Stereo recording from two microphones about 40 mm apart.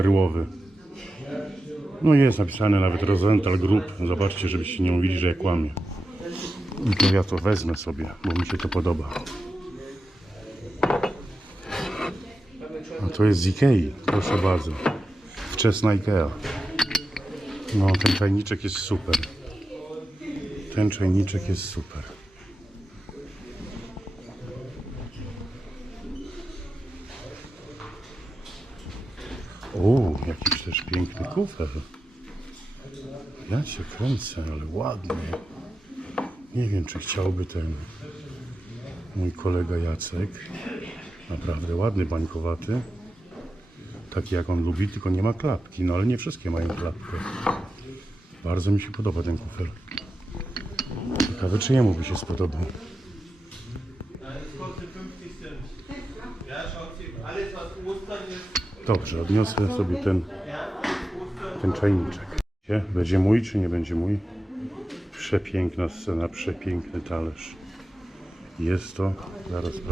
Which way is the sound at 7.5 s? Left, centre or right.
Centre.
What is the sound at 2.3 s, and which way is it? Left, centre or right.
A man's voice, left.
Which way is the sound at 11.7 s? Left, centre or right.
Centre.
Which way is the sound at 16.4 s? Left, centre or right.
Centre.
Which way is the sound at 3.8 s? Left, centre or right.
Left.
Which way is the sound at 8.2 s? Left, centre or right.
Centre.